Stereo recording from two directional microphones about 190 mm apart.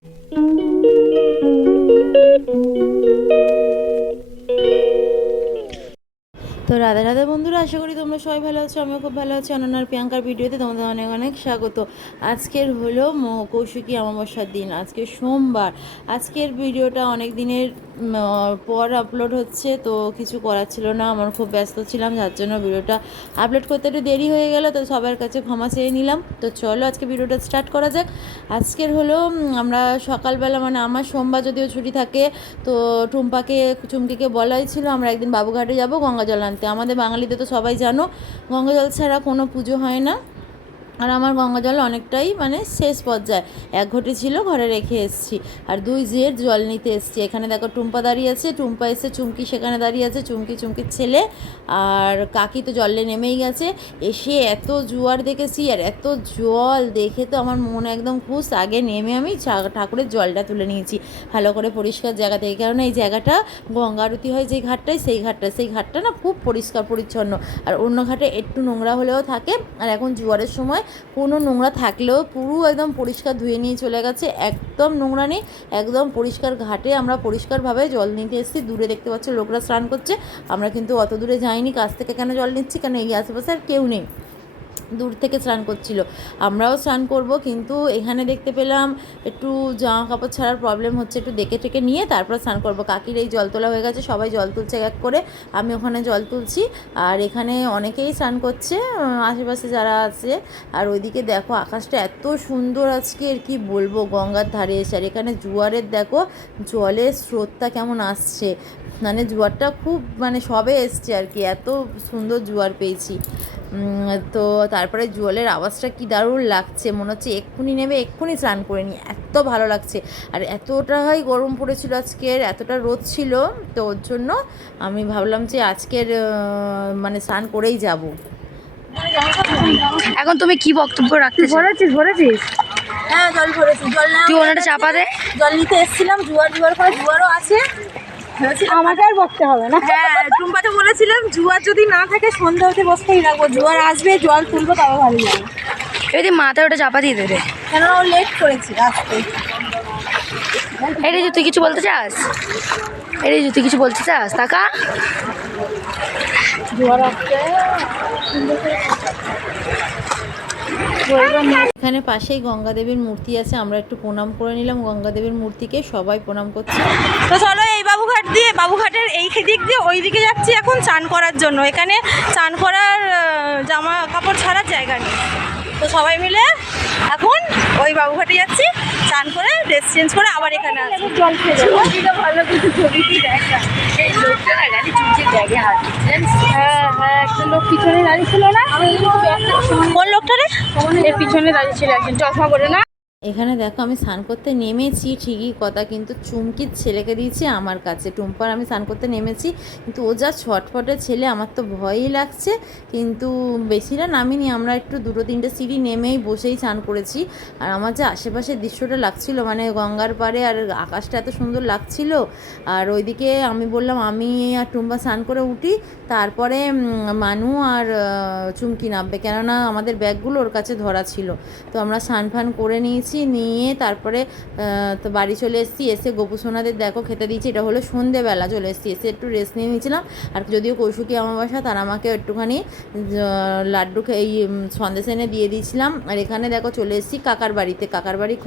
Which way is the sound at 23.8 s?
30° left (ahead or behind).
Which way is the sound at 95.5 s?
25° left (ahead or behind).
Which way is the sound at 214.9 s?
15° left (ahead or behind).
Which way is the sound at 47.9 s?
25° left (ahead or behind).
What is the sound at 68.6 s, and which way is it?
A woman's voice, 10° left (ahead or behind).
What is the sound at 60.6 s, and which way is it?
A woman's voice, 40° left (ahead or behind).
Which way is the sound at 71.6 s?
30° left (ahead or behind).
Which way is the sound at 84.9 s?
25° left (ahead or behind).